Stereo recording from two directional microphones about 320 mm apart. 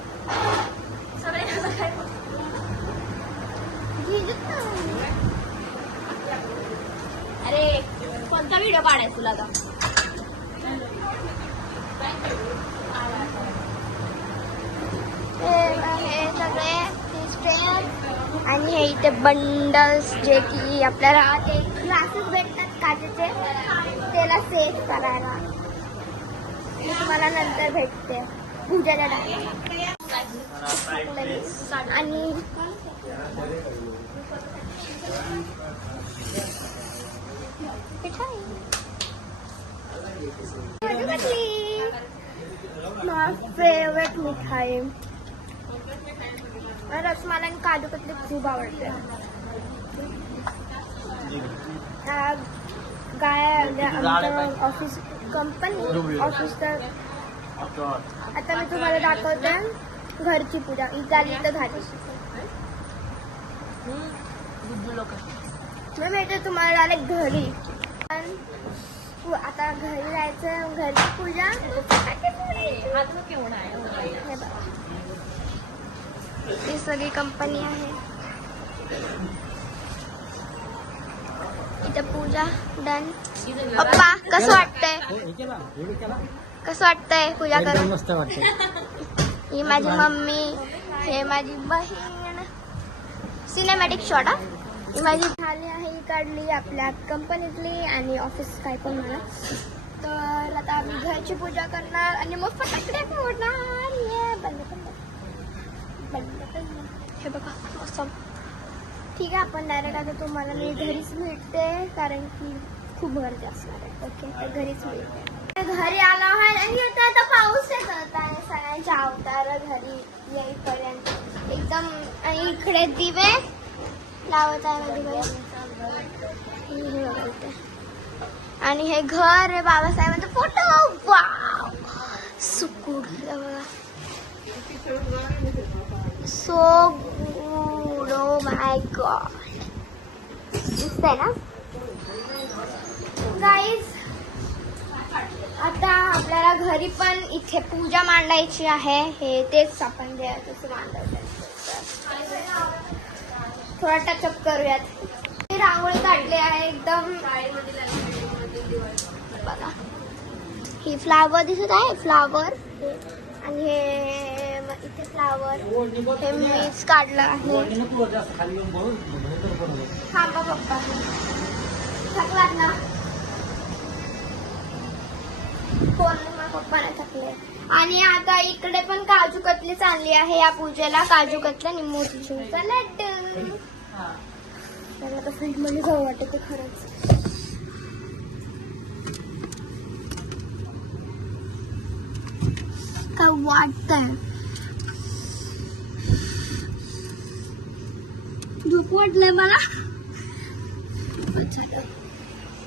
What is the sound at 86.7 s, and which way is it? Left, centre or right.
Speech, centre.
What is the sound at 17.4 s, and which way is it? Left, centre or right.
Children playing, centre.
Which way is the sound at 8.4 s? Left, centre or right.
Centre.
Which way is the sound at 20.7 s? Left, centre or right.
Centre.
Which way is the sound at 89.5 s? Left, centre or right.
Centre.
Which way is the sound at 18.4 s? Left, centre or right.
Centre.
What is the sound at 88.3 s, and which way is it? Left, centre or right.
A woman's voice, left.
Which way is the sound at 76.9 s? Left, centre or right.
Centre.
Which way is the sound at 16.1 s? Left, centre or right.
Centre.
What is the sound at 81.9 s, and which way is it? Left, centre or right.
Speech, centre.